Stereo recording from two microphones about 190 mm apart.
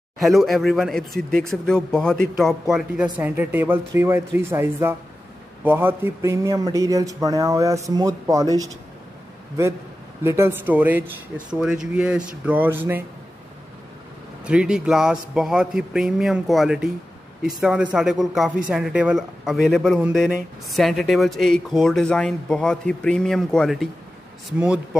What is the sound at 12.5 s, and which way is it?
Speech, 10° right (ahead or behind).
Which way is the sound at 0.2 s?
Centre (ahead or behind).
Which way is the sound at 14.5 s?
5° right (ahead or behind).